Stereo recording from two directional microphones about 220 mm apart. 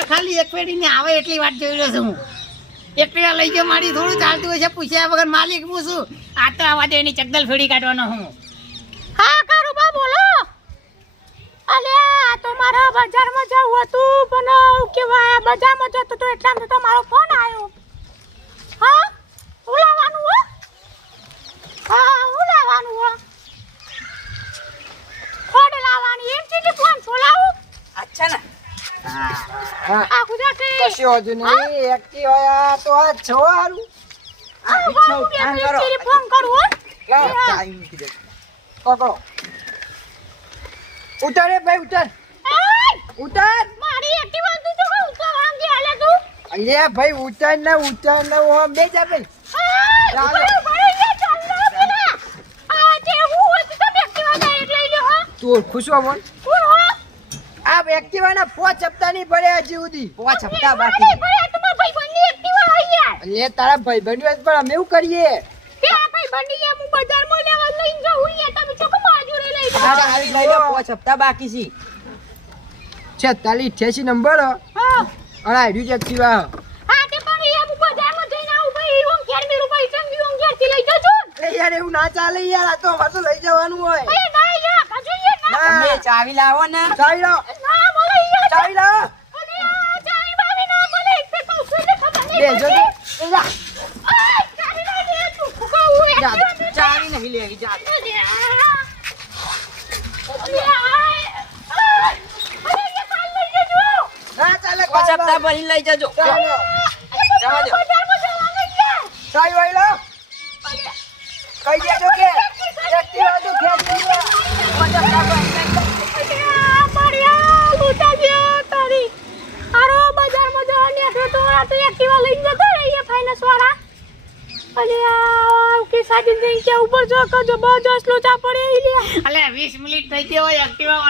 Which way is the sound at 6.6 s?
Centre (ahead or behind).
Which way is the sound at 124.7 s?
10° right (ahead or behind).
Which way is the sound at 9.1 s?
Centre (ahead or behind).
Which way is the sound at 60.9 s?
Centre (ahead or behind).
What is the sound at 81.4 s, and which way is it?
Speech, 5° right (ahead or behind).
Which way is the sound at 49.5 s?
5° left (ahead or behind).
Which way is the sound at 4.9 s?
Centre (ahead or behind).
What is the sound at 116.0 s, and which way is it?
Vehicle, 35° right (ahead or behind).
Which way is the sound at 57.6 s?
10° right (ahead or behind).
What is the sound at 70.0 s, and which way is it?
Speech, 20° right (ahead or behind).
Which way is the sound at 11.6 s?
5° right (ahead or behind).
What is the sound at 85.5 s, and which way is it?
Speech, 5° right (ahead or behind).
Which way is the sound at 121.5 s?
10° right (ahead or behind).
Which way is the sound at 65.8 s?
10° left (ahead or behind).